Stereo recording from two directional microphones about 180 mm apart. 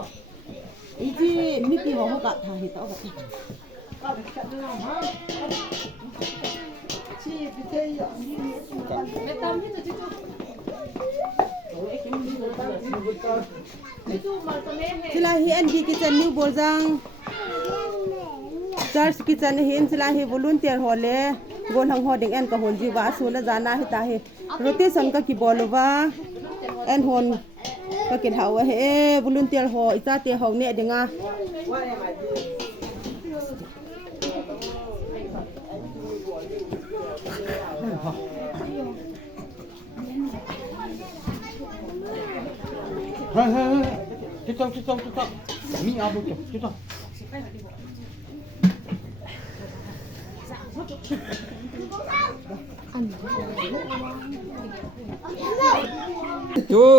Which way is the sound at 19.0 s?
15° right (ahead or behind).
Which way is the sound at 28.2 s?
20° right (ahead or behind).